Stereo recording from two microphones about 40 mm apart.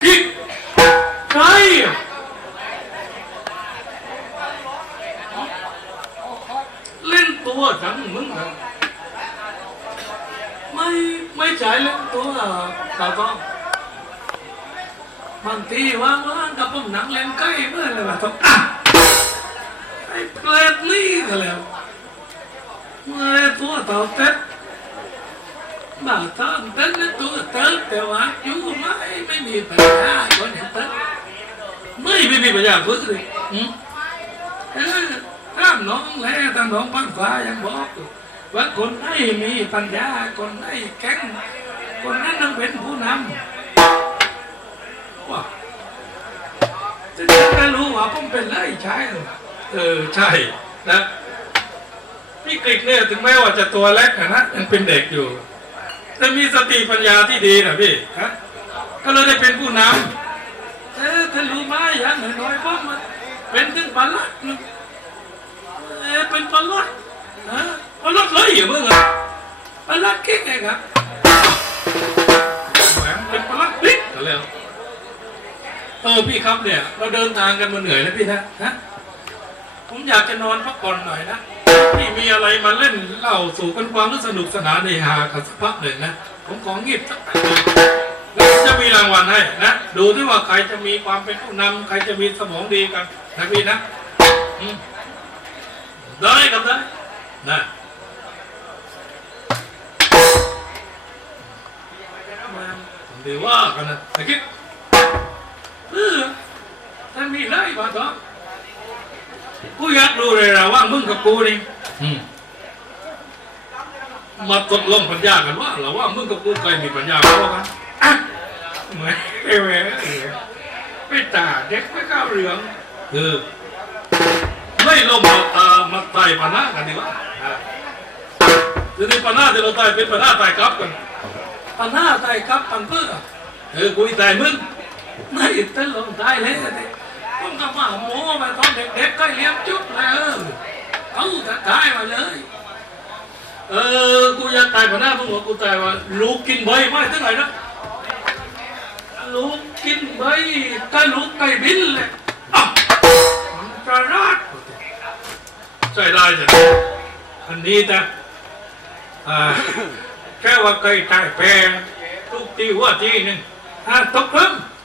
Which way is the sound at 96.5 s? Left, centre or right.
Left.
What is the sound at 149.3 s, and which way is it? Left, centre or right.
Speech, left.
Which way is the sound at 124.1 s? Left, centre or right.
Right.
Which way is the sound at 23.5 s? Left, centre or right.
Left.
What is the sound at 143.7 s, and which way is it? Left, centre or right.
Speech, left.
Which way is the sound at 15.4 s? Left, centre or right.
Left.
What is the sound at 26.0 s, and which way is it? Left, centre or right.
Speech, left.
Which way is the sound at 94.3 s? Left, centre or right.
Left.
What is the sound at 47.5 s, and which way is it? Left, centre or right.
Speech, left.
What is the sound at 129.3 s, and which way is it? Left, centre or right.
Speech, left.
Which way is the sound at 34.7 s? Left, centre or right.
Left.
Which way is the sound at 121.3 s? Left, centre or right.
Left.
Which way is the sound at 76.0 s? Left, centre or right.
Left.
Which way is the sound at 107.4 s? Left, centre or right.
Left.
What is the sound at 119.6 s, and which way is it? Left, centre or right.
Speech, left.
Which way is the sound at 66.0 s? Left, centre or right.
Left.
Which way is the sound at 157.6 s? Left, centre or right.
Left.